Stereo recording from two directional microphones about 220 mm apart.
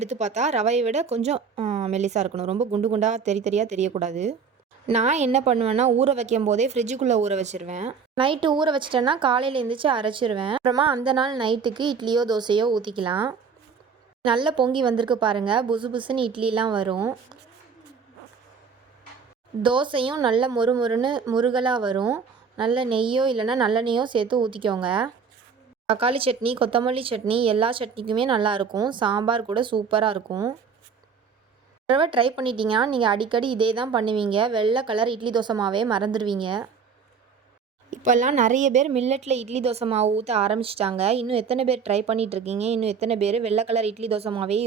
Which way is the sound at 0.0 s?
30° right (ahead or behind).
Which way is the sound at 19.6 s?
20° right (ahead or behind).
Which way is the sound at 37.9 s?
35° right (ahead or behind).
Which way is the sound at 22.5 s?
20° right (ahead or behind).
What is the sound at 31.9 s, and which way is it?
A woman's voice, 25° right (ahead or behind).